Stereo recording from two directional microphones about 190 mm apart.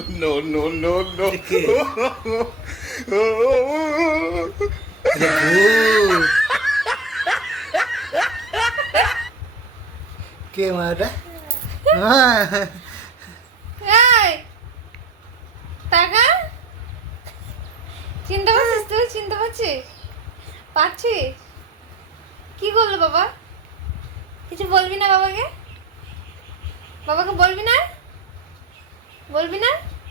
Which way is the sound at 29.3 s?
30° right (ahead or behind).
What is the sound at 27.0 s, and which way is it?
A woman's voice, 30° right (ahead or behind).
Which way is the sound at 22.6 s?
35° right (ahead or behind).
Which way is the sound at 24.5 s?
30° right (ahead or behind).